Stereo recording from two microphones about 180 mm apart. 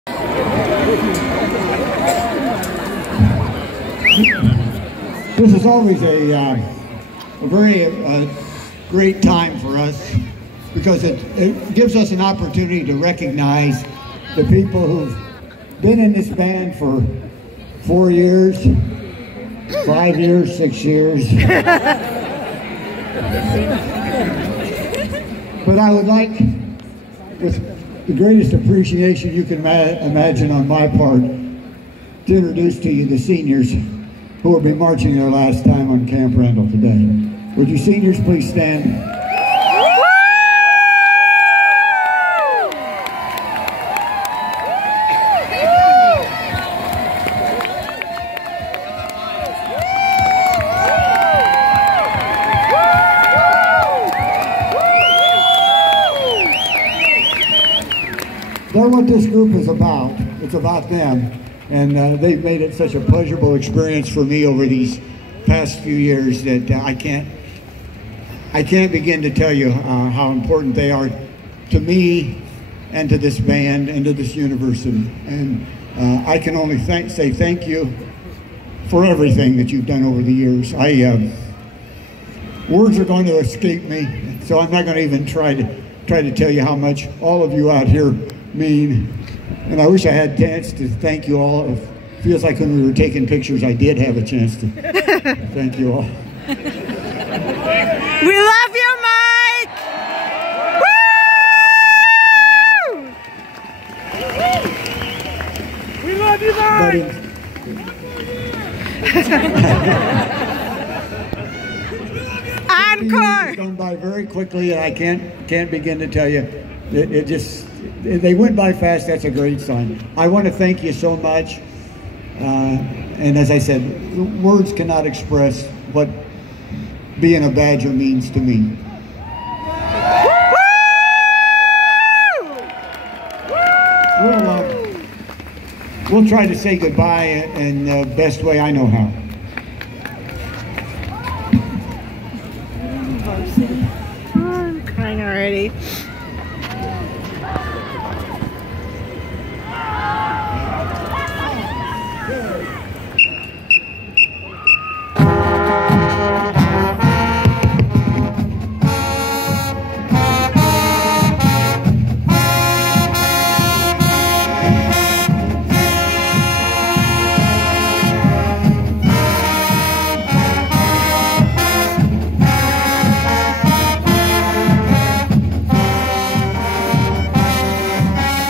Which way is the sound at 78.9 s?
45° right (ahead or behind).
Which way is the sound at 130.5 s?
Centre (ahead or behind).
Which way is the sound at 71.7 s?
40° right (ahead or behind).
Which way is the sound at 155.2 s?
20° right (ahead or behind).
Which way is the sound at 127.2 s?
45° right (ahead or behind).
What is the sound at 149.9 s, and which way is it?
Crowd, centre (ahead or behind).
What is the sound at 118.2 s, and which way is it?
A man's voice, 35° right (ahead or behind).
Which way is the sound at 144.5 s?
5° right (ahead or behind).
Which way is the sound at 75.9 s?
45° right (ahead or behind).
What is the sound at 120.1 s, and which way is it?
A man's voice, 35° right (ahead or behind).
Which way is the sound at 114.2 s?
15° right (ahead or behind).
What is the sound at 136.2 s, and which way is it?
A man's voice, 40° right (ahead or behind).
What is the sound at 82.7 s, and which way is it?
A man's voice, 40° right (ahead or behind).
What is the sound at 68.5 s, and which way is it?
A man's voice, 40° right (ahead or behind).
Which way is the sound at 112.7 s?
Centre (ahead or behind).